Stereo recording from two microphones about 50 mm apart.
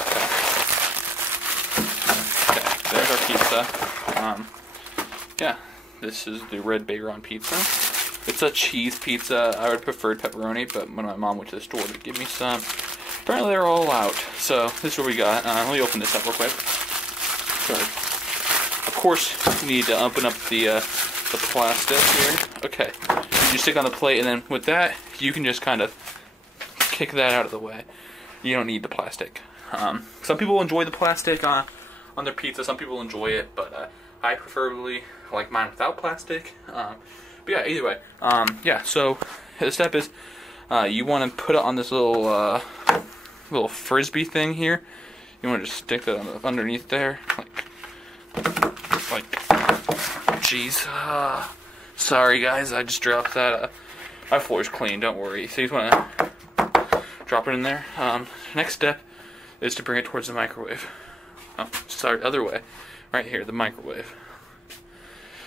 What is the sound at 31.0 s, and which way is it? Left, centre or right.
Speech, left.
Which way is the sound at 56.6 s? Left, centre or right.
Centre.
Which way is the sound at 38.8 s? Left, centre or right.
Centre.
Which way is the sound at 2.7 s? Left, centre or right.
Centre.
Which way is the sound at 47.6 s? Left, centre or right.
Centre.